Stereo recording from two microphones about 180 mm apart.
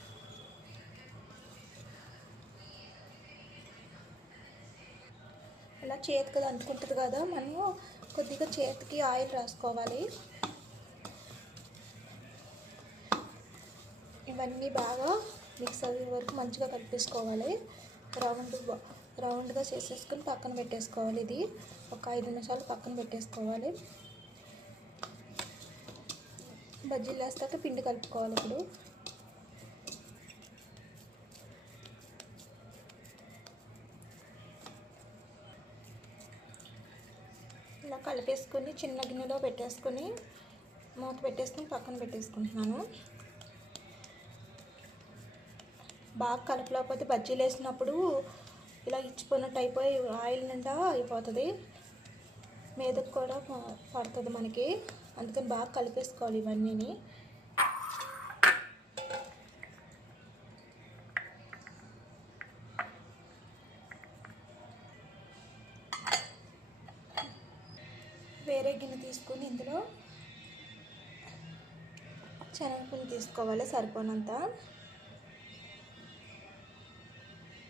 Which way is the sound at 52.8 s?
10° right (ahead or behind).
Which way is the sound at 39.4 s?
Centre (ahead or behind).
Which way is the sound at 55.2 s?
20° right (ahead or behind).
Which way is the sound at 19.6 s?
25° right (ahead or behind).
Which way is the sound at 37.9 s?
Centre (ahead or behind).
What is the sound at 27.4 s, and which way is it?
A woman's voice, 25° right (ahead or behind).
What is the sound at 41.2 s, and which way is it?
A woman's voice, centre (ahead or behind).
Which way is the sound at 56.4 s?
5° right (ahead or behind).